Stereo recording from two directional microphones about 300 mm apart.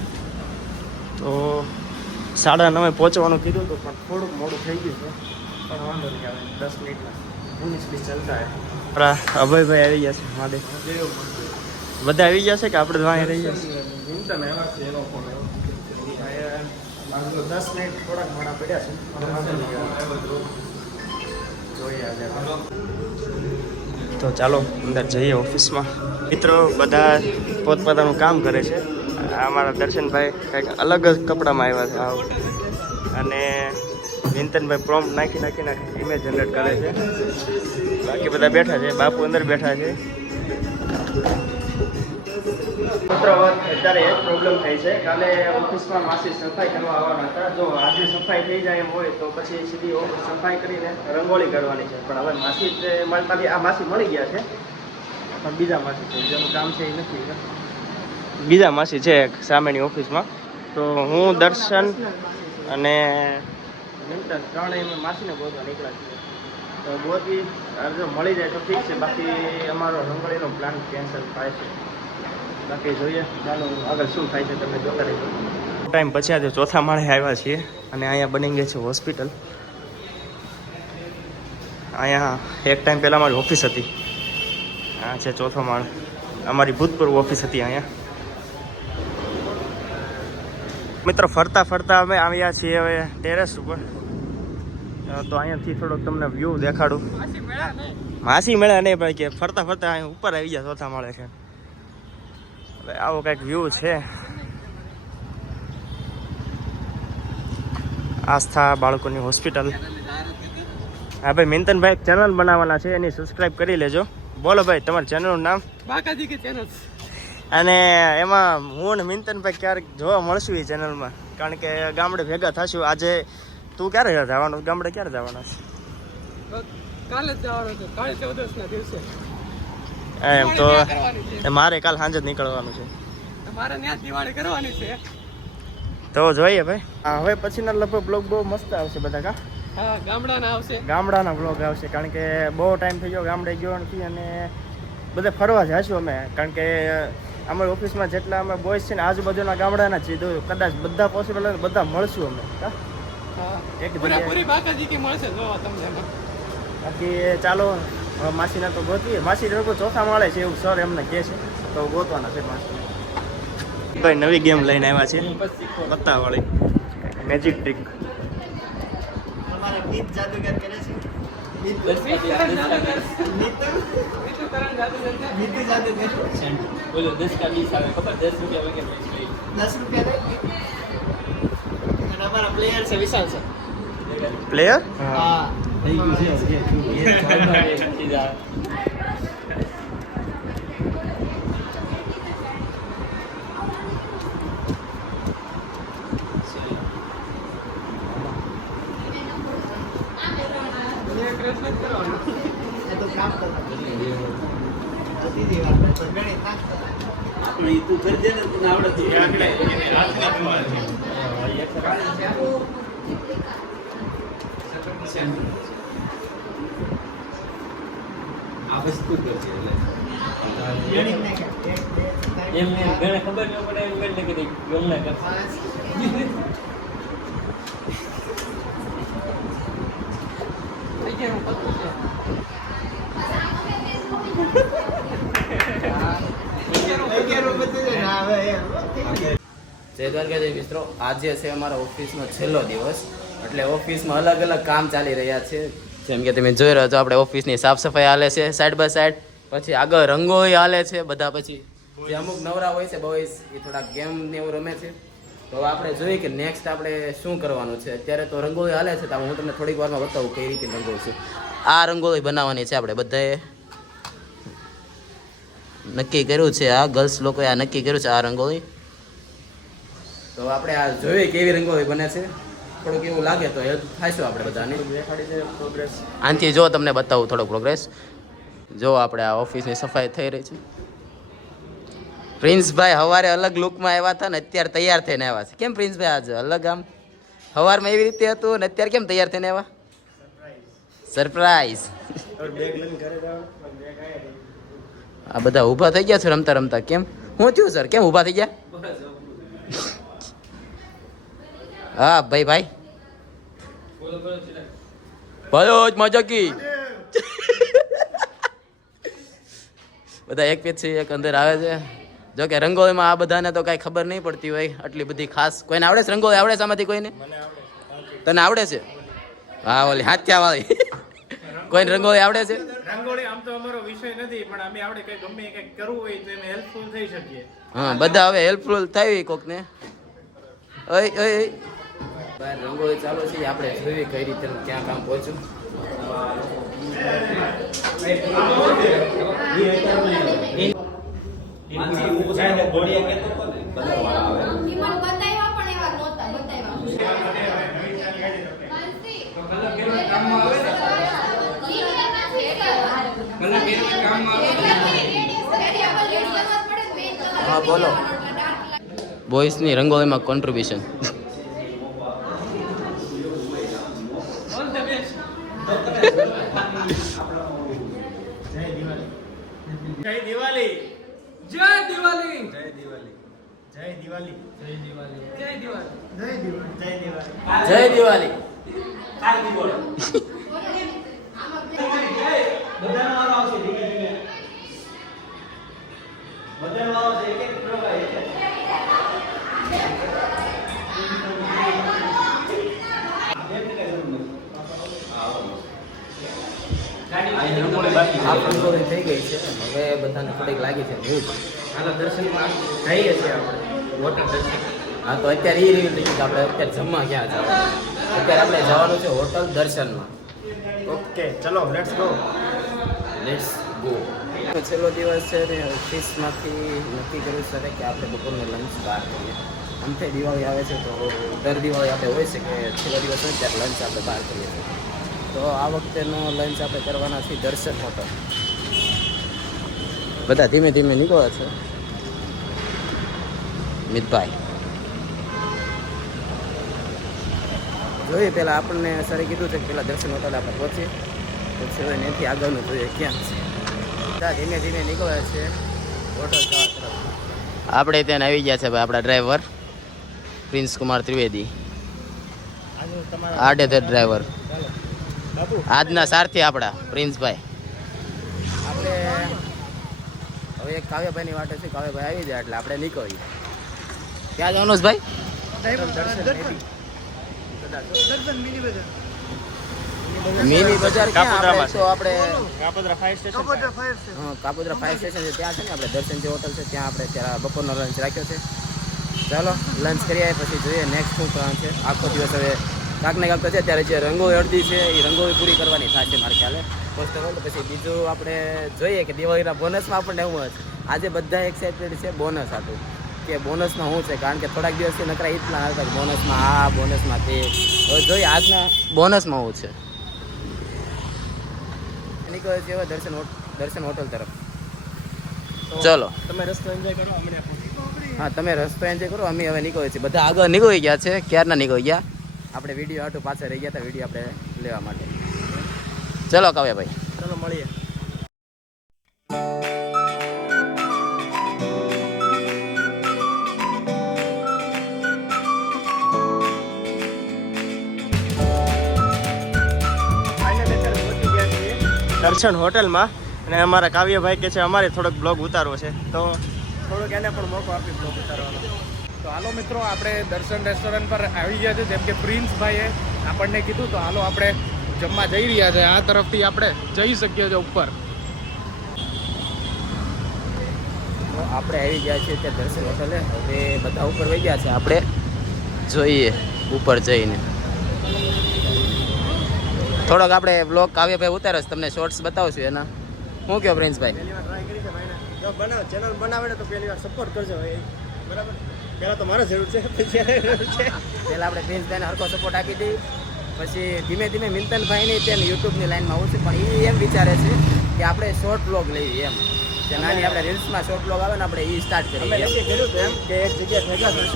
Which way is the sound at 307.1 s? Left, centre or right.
Centre.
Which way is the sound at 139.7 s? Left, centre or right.
Left.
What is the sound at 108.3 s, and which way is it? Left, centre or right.
Speech, centre.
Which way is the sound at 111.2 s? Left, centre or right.
Centre.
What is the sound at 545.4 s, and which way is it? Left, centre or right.
Speech, right.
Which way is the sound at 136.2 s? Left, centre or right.
Centre.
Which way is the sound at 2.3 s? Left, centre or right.
Centre.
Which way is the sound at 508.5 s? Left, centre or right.
Centre.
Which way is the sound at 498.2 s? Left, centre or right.
Centre.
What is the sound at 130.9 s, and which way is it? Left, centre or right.
Speech, left.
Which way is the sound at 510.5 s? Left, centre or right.
Centre.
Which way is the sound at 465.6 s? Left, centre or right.
Right.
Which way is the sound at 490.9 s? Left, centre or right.
Centre.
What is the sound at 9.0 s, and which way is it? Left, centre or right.
Speech, centre.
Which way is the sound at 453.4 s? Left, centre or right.
Centre.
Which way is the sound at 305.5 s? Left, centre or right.
Centre.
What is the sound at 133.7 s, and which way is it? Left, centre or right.
Speech, centre.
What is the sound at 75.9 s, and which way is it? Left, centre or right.
Speech, centre.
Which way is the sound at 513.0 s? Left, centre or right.
Centre.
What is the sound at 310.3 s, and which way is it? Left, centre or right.
A man's voice, centre.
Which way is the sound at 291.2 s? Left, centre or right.
Centre.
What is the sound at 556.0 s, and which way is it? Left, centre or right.
Speech, centre.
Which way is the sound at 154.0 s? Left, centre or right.
Centre.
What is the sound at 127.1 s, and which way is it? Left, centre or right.
Speech, centre.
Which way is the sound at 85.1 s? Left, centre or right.
Centre.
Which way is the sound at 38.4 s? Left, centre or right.
Centre.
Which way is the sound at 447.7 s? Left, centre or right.
Centre.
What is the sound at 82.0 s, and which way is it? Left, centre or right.
Speech, centre.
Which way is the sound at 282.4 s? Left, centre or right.
Centre.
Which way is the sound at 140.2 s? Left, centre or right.
Centre.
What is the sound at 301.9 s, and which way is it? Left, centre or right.
Speech, centre.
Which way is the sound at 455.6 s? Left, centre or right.
Centre.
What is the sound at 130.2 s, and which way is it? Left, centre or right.
Speech, centre.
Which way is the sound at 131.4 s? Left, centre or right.
Centre.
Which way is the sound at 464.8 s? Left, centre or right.
Centre.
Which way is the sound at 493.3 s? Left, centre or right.
Centre.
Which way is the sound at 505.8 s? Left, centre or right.
Centre.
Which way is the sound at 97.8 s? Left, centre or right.
Centre.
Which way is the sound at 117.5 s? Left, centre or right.
Centre.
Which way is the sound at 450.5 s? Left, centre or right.
Centre.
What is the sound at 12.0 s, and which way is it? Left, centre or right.
Speech, centre.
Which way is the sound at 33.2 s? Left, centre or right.
Centre.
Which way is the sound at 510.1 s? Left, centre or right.
Centre.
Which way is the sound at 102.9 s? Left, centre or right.
Centre.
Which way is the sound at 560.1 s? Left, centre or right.
Centre.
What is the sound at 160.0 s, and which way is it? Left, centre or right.
Speech, centre.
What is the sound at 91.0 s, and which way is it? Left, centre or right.
Speech, centre.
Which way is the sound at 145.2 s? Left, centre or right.
Centre.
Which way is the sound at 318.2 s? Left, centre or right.
Centre.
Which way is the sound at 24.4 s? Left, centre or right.
Centre.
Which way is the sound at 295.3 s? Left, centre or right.
Centre.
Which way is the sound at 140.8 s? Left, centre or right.
Centre.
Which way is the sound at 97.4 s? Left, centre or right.
Centre.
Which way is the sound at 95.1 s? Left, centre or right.
Centre.